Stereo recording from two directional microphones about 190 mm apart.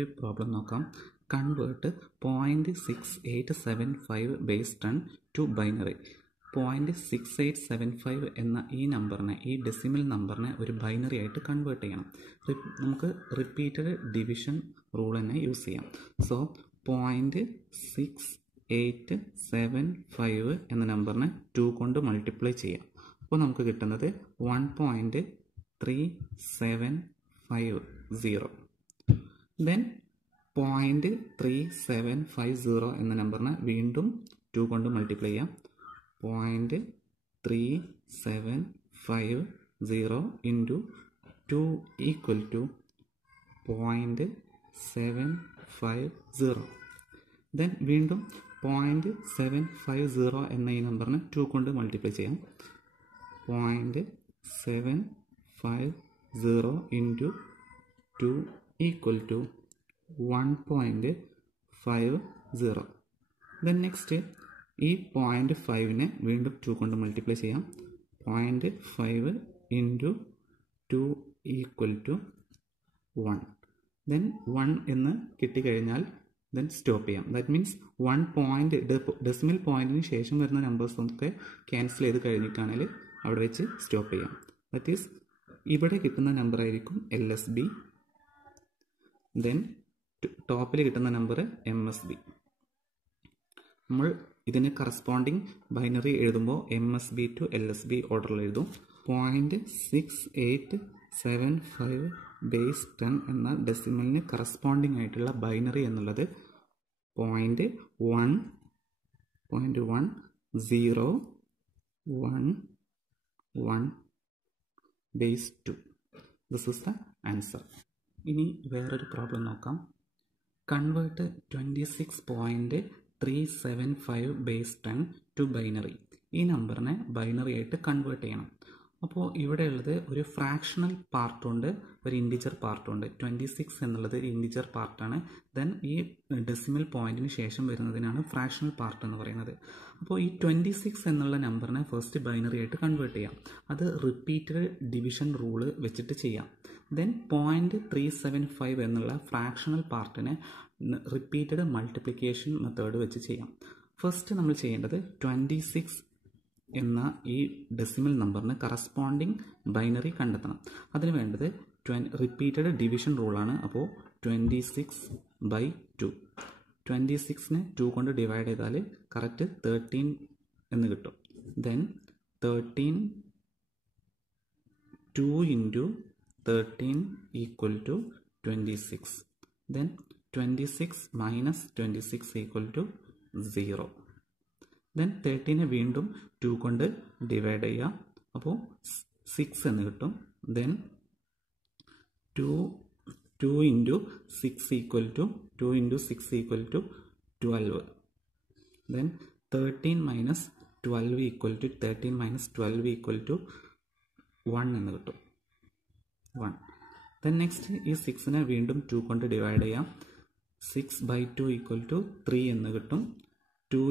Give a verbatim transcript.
Problem നോക്കാം. Convert point six eight seven five base ten to binary. Point six eight seven five എന്ന ഈ നമ്പറിനെ, ഈ decimal നമ്പറിനെ ഒരു ബൈനറി ആയിട്ട് കൺവേർട്ട് ചെയ്യണം. നമുക്ക് റിപ്പീറ്റഡ് ഡിവിഷൻ റൂൾ തന്നെ യൂസ് ചെയ്യാം. So point six eight seven five എന്ന നമ്പറിനെ ടു കൊണ്ട് മൾട്ടിപ്ലൈ ചെയ്യാം. അപ്പോൾ നമുക്ക് കിട്ടുന്നത് one point three seven five zero. Then point three seven five zero എന്ന നമ്പറിനെ വീണ്ടും ടു കൊണ്ട് മൾട്ടിപ്ലൈ ചെയ്യാം. Point three seven five zero into two equal two point seven five zero. Then വീണ്ടും പോയിൻറ്റ് സെവൻ ഫൈവ് സീറോ എന്ന ഈ നമ്പറിനെ to കൊണ്ട് മൾട്ടിപ്ലൈ ചെയ്യാം. Point seven five zero into two equal to one point five zero. Then next ഈ point ഫൈവിനെ വീണ്ടും to കൊണ്ട് multiply ചെയ്യാം. Point five into two equal to one. Then one എന്ന് കിട്ടിക്കഴിഞ്ഞാൽ ദെൻ സ്റ്റോപ്പ് ചെയ്യാം. That means one point decimal പോയിൻറ്റിന് ശേഷം വരുന്ന നമ്പേഴ്സൊക്കെ cancel ചെയ്ത് കഴിഞ്ഞിട്ടാണെങ്കിൽ അവിടെ വെച്ച് സ്റ്റോപ്പ് ചെയ്യാം. ദാറ്റ് ഈസ് ഇവിടെ കിട്ടുന്ന നമ്പർ ആയിരിക്കും എൽ എസ് ബി. ദെൻ ടോപ്പിൽ കിട്ടുന്ന നമ്പർ എം എസ് ബി. നമ്മൾ ഇതിന് കറസ്പോണ്ടിങ് ബൈനറി എഴുതുമ്പോൾ M S B to L S B ഓർഡറിൽ എഴുതും. Point six eight seven five base ten എന്ന ഡെസിമലിന് കറസ്പോണ്ടിങ് ആയിട്ടുള്ള ബൈനറി എന്നുള്ളത് point one point one zero one one base two. This is the answer. ഇനി വേറൊരു problem നോക്കാം. Convert twenty six point three seven five base ten to binary. ഈ നമ്പറിനെ binary ആയിട്ട് convert ചെയ്യണം. അപ്പോൾ ഇവിടെയുള്ളത് ഒരു ഫ്രാക്ഷണൽ പാർട്ടുണ്ട്, ഒരു ഇൻറ്റിജർ പാർട്ടുണ്ട്. ട്വൻറ്റി സിക്സ് എന്നുള്ളത് ഇൻറ്റിജർ പാർട്ടാണ്. ദെൻ ഈ ഡെസിമൽ പോയിന്റിന് ശേഷം വരുന്നതിനാണ് ഫ്രാക്ഷണൽ പാർട്ട് എന്ന് പറയുന്നത്. അപ്പോൾ ഈ ട്വൻറ്റി സിക്സ് എന്നുള്ള നമ്പറിനെ ഫസ്റ്റ് ബൈനറി ആയിട്ട് കൺവേർട്ട് ചെയ്യാം. അത് റിപ്പീറ്റഡ് ഡിവിഷൻ റൂള് വെച്ചിട്ട് ചെയ്യാം. Then point three seven five എന്നുള്ള ഫ്രാക്ഷണൽ പാർട്ടിനെ റിപ്പീറ്റഡ് മൾട്ടിപ്ലിക്കേഷൻ മെത്തേഡ് വെച്ച് ചെയ്യാം. ഫസ്റ്റ് നമ്മൾ ചെയ്യേണ്ടത് ട്വൻറ്റി സിക്സ് എന്ന ഈ ഡെസിമൽ നമ്പറിന് കറസ്പോണ്ടിങ് ബൈനറി കണ്ടെത്തണം. അതിന് വേണ്ടത് ട്വൻ റിപ്പീറ്റഡ് ഡിവിഷൻ റൂളാണ്. അപ്പോൾ twenty six by two. Twenty സിക്സിനെ to കൊണ്ട് ഡിവൈഡ് ചെയ്താൽ കറക്റ്റ് തേർട്ടീൻ എന്ന് കിട്ടും. Then thirteen two into thirteen equal to twenty six. Then twenty six minus twenty six equal to zero. Then തേർട്ടീനെ വീണ്ടും to കൊണ്ട് divide ചെയ്യുക. അപ്പോൾ six എന്ന് കിട്ടും. Then to two into six equal to two into six equal to twelve. Then thirteen minus twelve equal to thirteen minus twelve equal to one എന്ന് കിട്ടും. One. Then next ഈ സിക്സിനെ വീണ്ടും to കൊണ്ട് divide ചെയ്യാം. Six by two equal to three എന്ന് കിട്ടും.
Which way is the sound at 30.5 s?
40° right (ahead or behind).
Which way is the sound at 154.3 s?
25° right (ahead or behind).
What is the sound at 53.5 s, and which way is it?
Speech, 40° right (ahead or behind).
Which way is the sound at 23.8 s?
40° right (ahead or behind).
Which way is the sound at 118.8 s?
25° right (ahead or behind).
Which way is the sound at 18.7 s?
40° right (ahead or behind).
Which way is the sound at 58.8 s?
50° right (ahead or behind).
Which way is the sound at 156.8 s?
25° right (ahead or behind).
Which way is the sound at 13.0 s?
25° right (ahead or behind).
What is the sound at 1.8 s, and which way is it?
Speech, 30° right (ahead or behind).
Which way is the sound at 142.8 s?
25° right (ahead or behind).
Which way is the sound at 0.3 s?
30° right (ahead or behind).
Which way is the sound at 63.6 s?
50° right (ahead or behind).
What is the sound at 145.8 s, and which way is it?
Speech, 30° right (ahead or behind).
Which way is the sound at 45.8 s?
40° right (ahead or behind).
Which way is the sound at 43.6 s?
40° right (ahead or behind).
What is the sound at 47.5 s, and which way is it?
Speech, 40° right (ahead or behind).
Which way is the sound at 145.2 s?
15° right (ahead or behind).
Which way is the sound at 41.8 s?
45° right (ahead or behind).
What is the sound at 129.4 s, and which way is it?
Speech, 30° right (ahead or behind).